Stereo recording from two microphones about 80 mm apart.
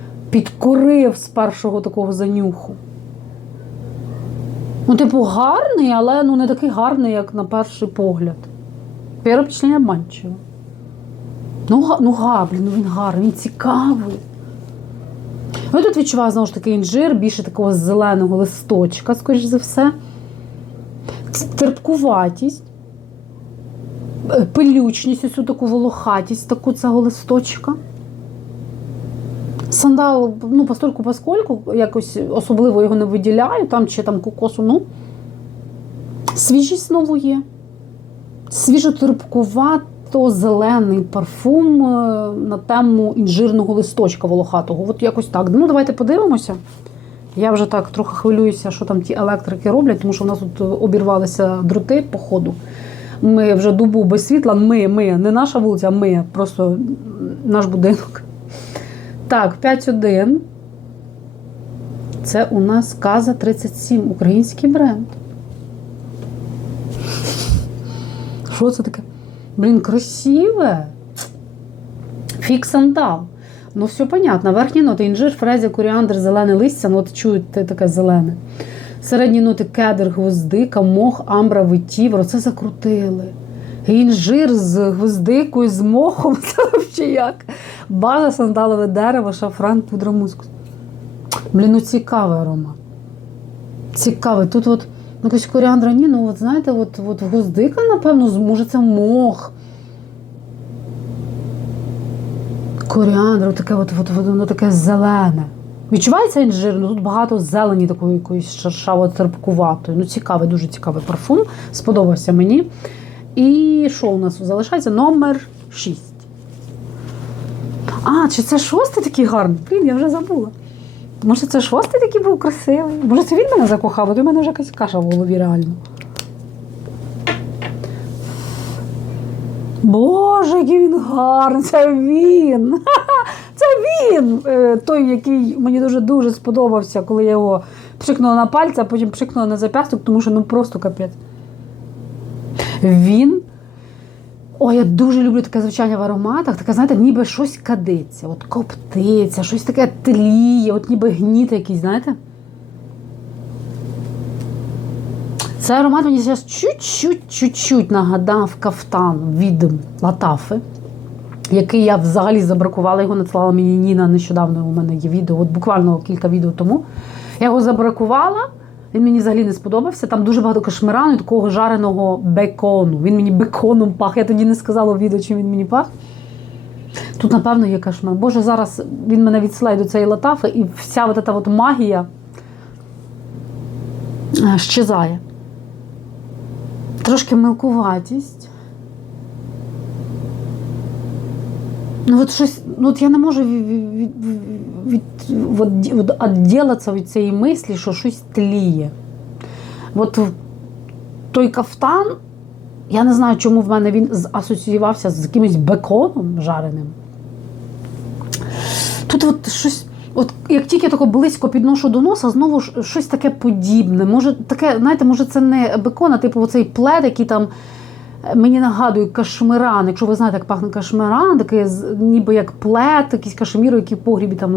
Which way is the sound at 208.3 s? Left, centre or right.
Left.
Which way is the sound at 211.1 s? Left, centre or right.
Left.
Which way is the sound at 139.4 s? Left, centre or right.
Centre.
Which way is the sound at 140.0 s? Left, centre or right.
Centre.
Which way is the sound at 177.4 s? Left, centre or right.
Left.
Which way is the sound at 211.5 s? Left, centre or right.
Centre.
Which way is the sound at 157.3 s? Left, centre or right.
Centre.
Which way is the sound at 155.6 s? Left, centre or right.
Centre.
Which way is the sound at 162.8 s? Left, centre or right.
Centre.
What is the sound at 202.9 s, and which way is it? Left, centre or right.
A woman's voice, centre.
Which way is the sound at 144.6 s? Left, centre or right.
Centre.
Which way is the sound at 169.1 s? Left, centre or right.
Centre.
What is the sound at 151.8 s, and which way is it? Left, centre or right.
A woman's voice, left.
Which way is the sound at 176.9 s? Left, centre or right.
Left.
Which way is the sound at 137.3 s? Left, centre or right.
Centre.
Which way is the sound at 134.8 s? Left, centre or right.
Centre.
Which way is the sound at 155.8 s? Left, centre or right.
Centre.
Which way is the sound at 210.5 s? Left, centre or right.
Centre.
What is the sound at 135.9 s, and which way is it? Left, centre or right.
Speech, centre.